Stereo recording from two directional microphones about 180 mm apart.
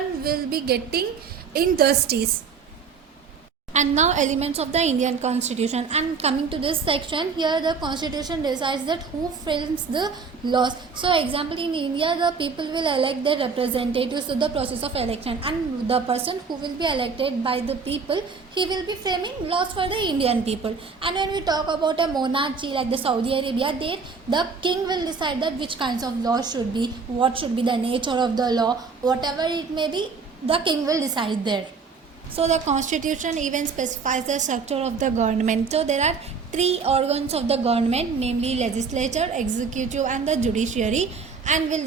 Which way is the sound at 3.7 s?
40° right (ahead or behind).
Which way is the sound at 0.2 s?
55° right (ahead or behind).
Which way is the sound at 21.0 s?
25° right (ahead or behind).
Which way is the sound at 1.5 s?
55° right (ahead or behind).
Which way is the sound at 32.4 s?
40° right (ahead or behind).